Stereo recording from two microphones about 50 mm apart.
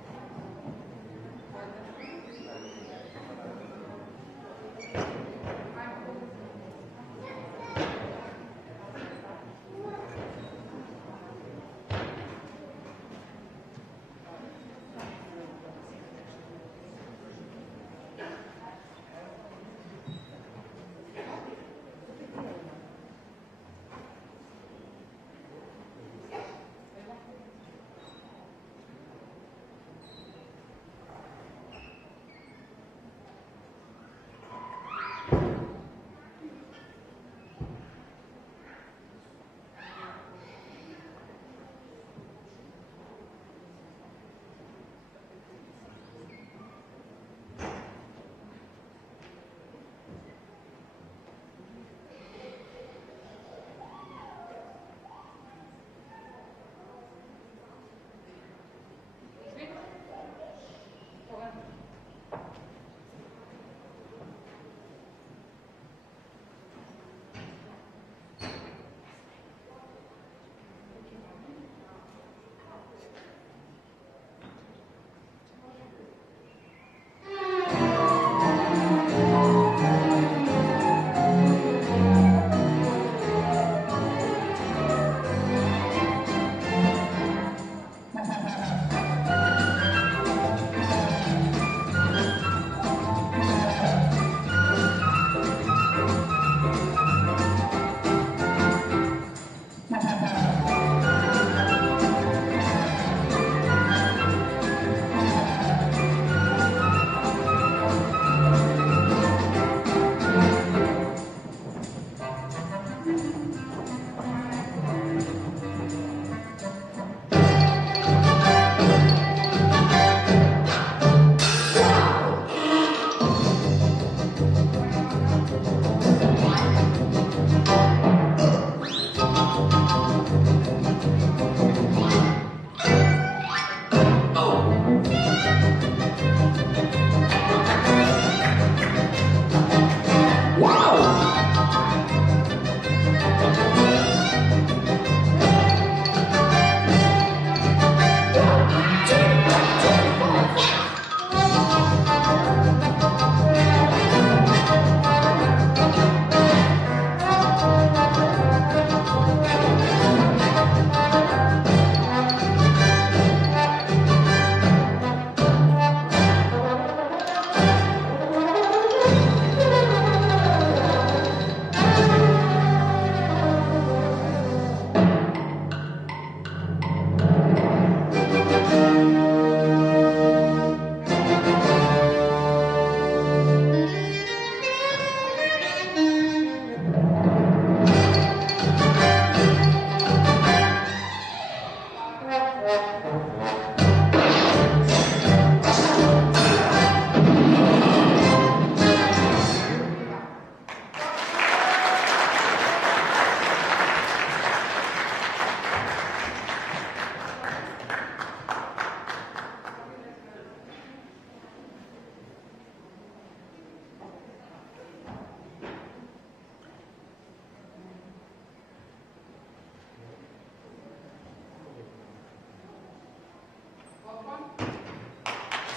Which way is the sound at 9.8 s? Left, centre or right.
Centre.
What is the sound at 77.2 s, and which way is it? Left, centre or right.
Music, centre.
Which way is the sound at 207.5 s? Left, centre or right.
Centre.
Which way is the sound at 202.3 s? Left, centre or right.
Centre.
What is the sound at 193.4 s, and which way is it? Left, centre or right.
Music, centre.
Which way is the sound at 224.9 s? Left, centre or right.
Centre.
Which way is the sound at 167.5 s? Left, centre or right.
Centre.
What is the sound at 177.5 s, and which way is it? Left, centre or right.
Music, centre.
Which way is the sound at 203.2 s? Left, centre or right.
Centre.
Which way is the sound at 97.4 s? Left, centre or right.
Centre.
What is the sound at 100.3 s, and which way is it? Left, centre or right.
Music, centre.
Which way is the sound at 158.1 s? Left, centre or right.
Centre.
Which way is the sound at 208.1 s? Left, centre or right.
Centre.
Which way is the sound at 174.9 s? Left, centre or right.
Centre.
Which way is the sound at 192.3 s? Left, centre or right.
Centre.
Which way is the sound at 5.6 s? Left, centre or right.
Centre.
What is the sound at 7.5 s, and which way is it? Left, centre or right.
Music, centre.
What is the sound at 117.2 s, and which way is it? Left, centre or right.
Music, centre.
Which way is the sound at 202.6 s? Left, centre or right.
Centre.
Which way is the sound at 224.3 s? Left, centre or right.
Centre.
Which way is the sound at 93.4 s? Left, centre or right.
Centre.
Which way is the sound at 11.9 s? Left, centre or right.
Centre.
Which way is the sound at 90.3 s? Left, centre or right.
Centre.